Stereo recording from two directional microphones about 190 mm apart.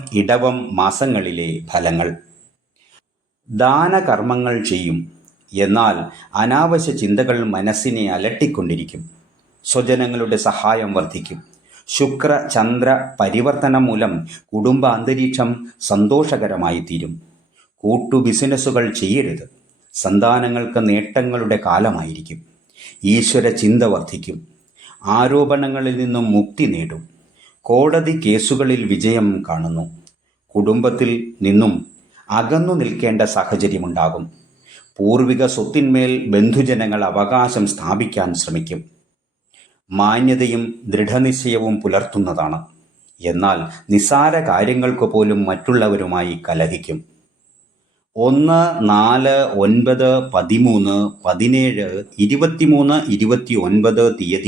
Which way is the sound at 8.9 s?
30° right (ahead or behind).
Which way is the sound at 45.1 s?
20° right (ahead or behind).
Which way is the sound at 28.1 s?
20° right (ahead or behind).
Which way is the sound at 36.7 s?
20° right (ahead or behind).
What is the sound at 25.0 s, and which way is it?
Speech, 20° right (ahead or behind).